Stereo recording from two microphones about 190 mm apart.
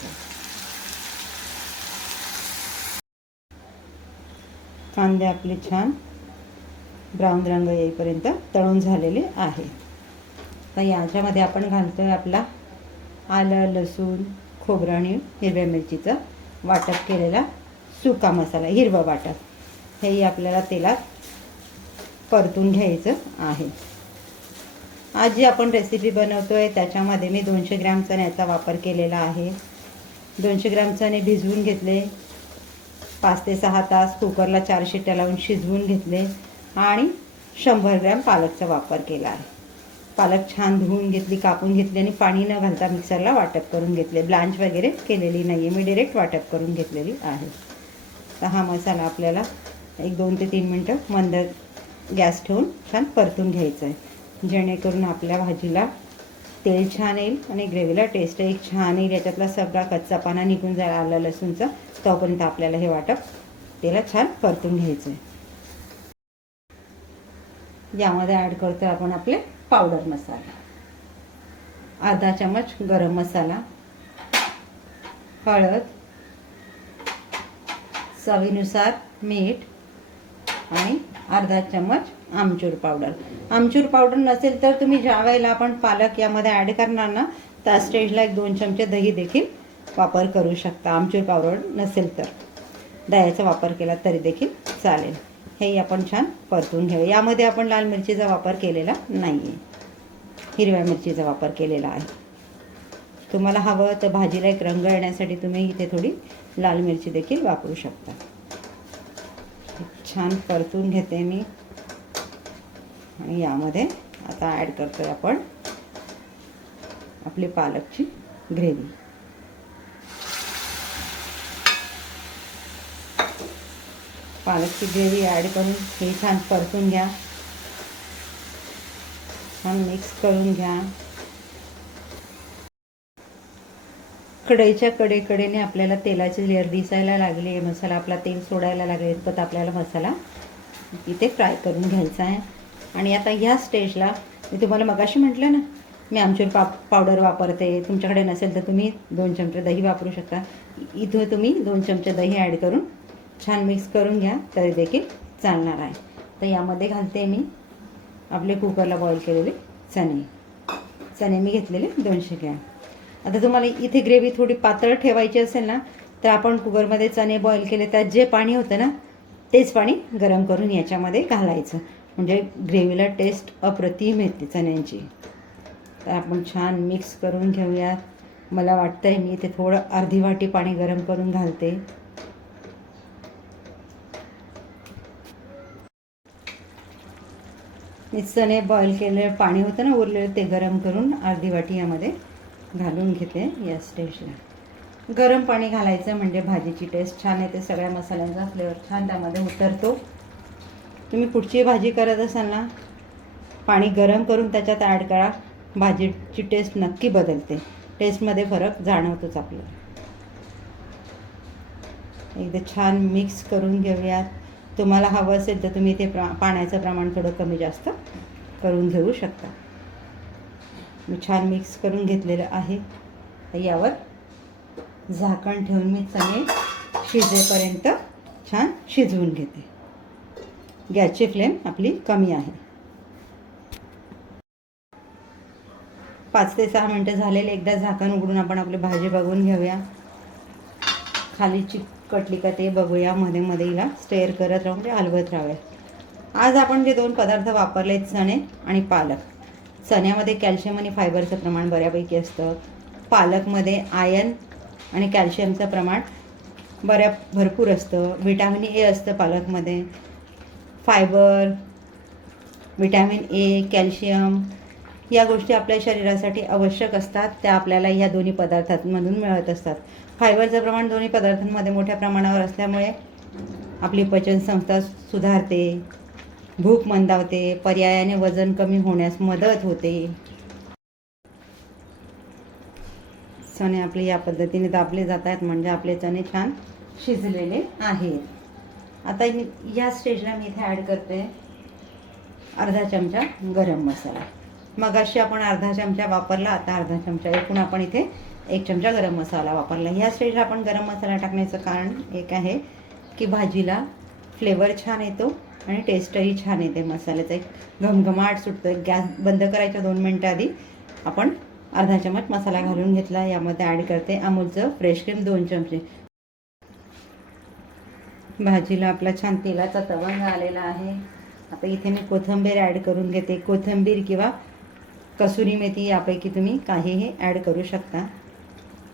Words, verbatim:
कांदे आपले छान ब्राऊन रंग येईपर्यंत तळून झालेले आहे. तर याच्यामध्ये आपण घालतोय आपला आलं, लसूण, खोबरं आणि हिरव्या मिरचीचं वाटप केलेला सुका मसाला, हिरवा वाटप, हेही आपल्याला तेलात परतून घ्यायचं आहे. आज जी आपण रेसिपी बनवतोय त्याच्यामध्ये मी दोनशे ग्रॅम चण्याचा वापर केलेला आहे. दोनशे ग्रॅम चणे भिजवून घेतले, पाच ते सहा तास कुकरला चार शिट्ट्या लावून शिजवून घेतले आणि शंभर ग्रॅम पालकचा वापर केला आहे. पालक छान धुवून घेतली, कापून घेतली आणि पाणी न घालता मिक्सरला वाटप करून घेतले. ब्लांच वगैरे केलेली नाही आहे, मी डायरेक्ट वाटप करून घेतलेली आहे. तर हा मसाला आपल्याला एक दोन ते तीन मिनटं मंद गॅस ठेवून छान परतून घ्यायचं आहे, जेणेकरून आपल्या भाजीला तेल छान येईल आणि ग्रेव्हीला टेस्ट एक छान येईल. याच्यातला सगळा कच्चापणा निघून जाईल आलं लसूणचा, तोपर्यंत आपल्याला हे वाटप तेला छान परतून घ्यायचं आहे. यामध्ये ॲड करतो आपण आपले पावडर मसाला, अर्धा चम्मच गरम मसाला, हळद, चवीनुसार मीठ आणि अर्धा चम्मच आमचूर पावडर. आमचूर पावडर नसेल तर तुम्ही ज्या वेळेला आपण पालक यामध्ये ॲड करणार ना त्या स्टेजला एक दोन चमचे दही देखील वापर करू शकता. आमचूर पावडर नसेल तर दह्याचा वापर केला तरी देखील चालेल. हेही आपण छान परतून घेऊ. यामध्ये आपण लाल मिरचीचा वापर केलेला नाही आहे, हिरव्या मिरचीचा वापर केलेला आहे. तुम्हाला हवं तर भाजीला एक रंग येण्यासाठी तुम्ही इथे थोडी लाल मिरची देखील वापरू शकता. छान परतून घेते मी आणि यामध्ये आता ॲड करतोय आपण आपली पालकची ग्रेव्ही. पालकची ग्रेव्ही ॲड करून हे छान परतून घ्या, छान मिक्स करून घ्या. कढईच्या कडेकडेने आपल्याला तेलाची लेअर दिसायला लागली, मसाला आपला तेल सोडायला लागले इतपत आपल्याला मसाला इथे फ्राय करून घ्यायचा आहे. आणि आता ह्या स्टेजला मी तुम्हाला मगाशी म्हटलं ना मी आमचूर पा पावडर वापरते, तुमच्याकडे नसेल तर तुम्ही दोन चमचे दही वापरू शकता. इथं तुम्ही दोन चमचे दही ॲड करून छान मिक्स करून घ्या तरी देखील चालणार आहे. तर यामध्ये घालते मी आपले कुकरला बॉईल केलेले चणे. चणे मी घेतलेले दोनशे ग्रॅम. आता तुम्हाला इथे ग्रेव्ही थोडी पातळ ठेवायची असेल ना तर आपण कुकरमध्ये चणे बॉईल केले त्यात जे पाणी होतं ना तेच पाणी गरम करून याच्यामध्ये घालायचं, म्हणजे ग्रेव्हीला टेस्ट अप्रतिम येते चण्यांची. तर आपण छान मिक्स करून घेऊया. मला वाटतं आहे मी ते थोडं अर्धी वाटी पाणी गरम करून घालते. मी चणे बॉईल केलेलं पाणी होतं ना उरलेलं, ते गरम करून अर्धी वाटी यामध्ये घालून घेते. या स्टेजला गरम पाणी घालायचं म्हणजे भाजीची टेस्ट छान येते, सगळ्या मसाल्यांचा फ्लेवर छान त्यामध्ये उतरतो. तुम्ही कुठची भाजी करत असाल ना, पाणी गरम करून त्याच्यात ॲड करा, भाजीची टेस्ट नक्की बदलते, टेस्टमध्ये फरक जाणवतोच आपल्याला. एकदा छान मिक्स करून घेऊयात. तुम्हाला हवं असेल तर तुम्ही ते प्रा पाण्याचं प्रमाण थोडं कमी जास्त करून घेऊ शकता. मी छान मिक्स करून घेतलेलं आहे. यावर झाकण ठेवून मी चणे शिजेपर्यंत छान शिजवून घेते. गॅसची फ्लेम आपली कमी आहे. पाच ते सहा मिनटं झालेले. एकदा झाकण उघडून आपण आपली भाजी बघून घेऊया. खाली चिकटली का ते बघूया. मध्ये मध्ये हिला स्टेअर करत राहून हलवत राहूया. आज आपण जे दोन पदार्थ वापरले, चणे आणि पालक. चण्यामध्ये कॅल्शियम आणि फायबरचं प्रमाण बऱ्यापैकी असतं. पालकमध्ये आयर्न आणि कॅल्शियमचं प्रमाण बऱ्या भरपूर असतं. विटॅमिन ए असतं पालकमध्ये. फायबर, विटॅमिन ए, कॅल्शियम या गोष्टी आपल्या शरीरासाठी आवश्यक असतात. त्या आपल्याला ह्या दोन्ही पदार्थांमधून मिळत असतात. फायबरचं प्रमाण दोन्ही पदार्थांमध्ये मोठ्या प्रमाणावर असल्यामुळे आपली पचनसंस्था सुधारते, भूक मंदावते, पर्यायाने वजन कमी होण्यास मदत होते. चणे आपले या पद्धतीने दाबले जात आहेत म्हणजे आपले चणे छान शिजलेले आहेत. आता या स्टेजला मी इथे ॲड करते अर्धा चमचा गरम मसाला. मगाशी आपण अर्धा चमचा वापरला, आता अर्धा चमचा, एकूण आपण इथे एक चमचा गरम मसाला वापरला. ह्या स्टेजला आपण गरम मसाला टाकण्याचं कारण एक आहे की भाजीला फ्लेवर छान येतो आणि टेस्टही छान येते. मसाल्याचा एक घमघमाट सुटतो. एक गॅस बंद करायच्या दोन मिनटं आधी आपण अर्धा चमच मसाला घालून घेतला. यामध्ये ॲड करते अमूलचं फ्रेश क्रीम दोन चमचे. भाजीला आपला छान तेलाचा तवंग आलेला आहे. आता इथे मी कोथिंबीर ॲड करून घेते. कोथिंबीर किंवा कसुरी मेथी यापैकी तुम्ही काहीही ॲड करू शकता.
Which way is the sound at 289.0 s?
35° right (ahead or behind).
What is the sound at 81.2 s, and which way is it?
A woman's voice, 55° right (ahead or behind).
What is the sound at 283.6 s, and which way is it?
A woman's voice, 50° right (ahead or behind).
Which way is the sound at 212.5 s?
45° right (ahead or behind).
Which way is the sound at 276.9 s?
50° right (ahead or behind).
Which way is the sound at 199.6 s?
60° right (ahead or behind).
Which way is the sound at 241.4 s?
60° right (ahead or behind).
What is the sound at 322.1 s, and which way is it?
Speech, 55° right (ahead or behind).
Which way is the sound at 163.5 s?
45° left (ahead or behind).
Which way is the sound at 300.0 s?
50° right (ahead or behind).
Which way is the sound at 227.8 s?
45° right (ahead or behind).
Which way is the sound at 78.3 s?
55° right (ahead or behind).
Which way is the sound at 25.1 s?
50° left (ahead or behind).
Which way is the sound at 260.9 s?
45° right (ahead or behind).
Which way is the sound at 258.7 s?
50° right (ahead or behind).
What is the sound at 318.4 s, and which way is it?
Speech, 50° right (ahead or behind).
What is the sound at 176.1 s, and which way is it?
A woman's voice, 50° left (ahead or behind).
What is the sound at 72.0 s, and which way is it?
A woman's voice, 50° right (ahead or behind).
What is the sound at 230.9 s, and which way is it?
Speech, 40° right (ahead or behind).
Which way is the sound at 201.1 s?
40° right (ahead or behind).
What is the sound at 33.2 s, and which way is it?
A woman's voice, 50° left (ahead or behind).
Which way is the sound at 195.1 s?
55° right (ahead or behind).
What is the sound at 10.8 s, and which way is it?
Speech, 50° left (ahead or behind).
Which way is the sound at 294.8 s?
50° right (ahead or behind).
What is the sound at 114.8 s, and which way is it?
Speech, 45° right (ahead or behind).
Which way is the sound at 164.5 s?
45° left (ahead or behind).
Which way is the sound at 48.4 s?
50° left (ahead or behind).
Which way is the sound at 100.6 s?
45° right (ahead or behind).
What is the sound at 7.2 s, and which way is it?
Speech, 40° left (ahead or behind).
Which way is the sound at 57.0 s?
45° left (ahead or behind).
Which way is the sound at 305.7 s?
50° right (ahead or behind).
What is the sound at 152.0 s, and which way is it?
A woman's voice, 50° left (ahead or behind).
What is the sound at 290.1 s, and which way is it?
A woman's voice, 50° right (ahead or behind).